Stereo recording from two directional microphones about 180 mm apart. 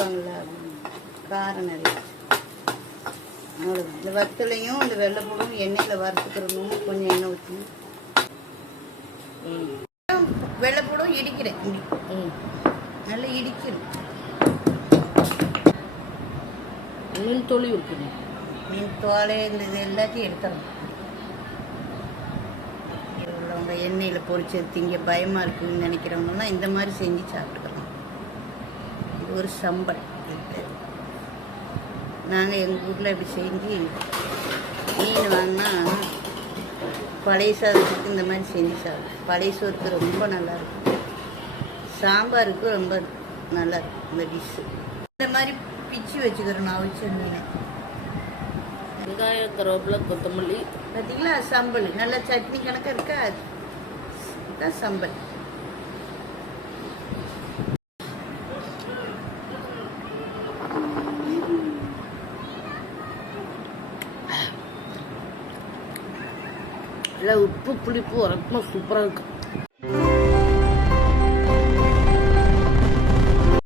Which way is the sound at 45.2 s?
70° right (ahead or behind).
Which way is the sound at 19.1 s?
60° right (ahead or behind).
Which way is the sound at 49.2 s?
40° left (ahead or behind).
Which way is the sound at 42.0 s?
70° right (ahead or behind).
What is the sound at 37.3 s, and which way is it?
A woman's voice, 70° right (ahead or behind).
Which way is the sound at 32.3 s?
80° right.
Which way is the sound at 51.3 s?
70° right (ahead or behind).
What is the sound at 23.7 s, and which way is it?
Speech, 75° right (ahead or behind).